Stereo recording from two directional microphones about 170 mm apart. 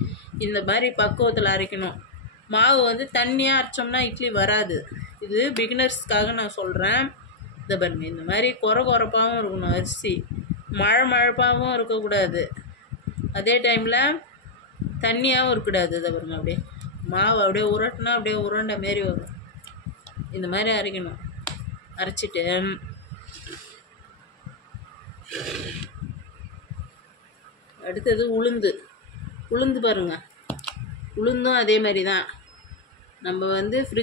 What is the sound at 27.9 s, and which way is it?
Speech, 75° left (ahead or behind).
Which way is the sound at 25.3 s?
Centre (ahead or behind).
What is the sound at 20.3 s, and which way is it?
A man's voice, 90° left.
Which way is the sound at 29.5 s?
90° left.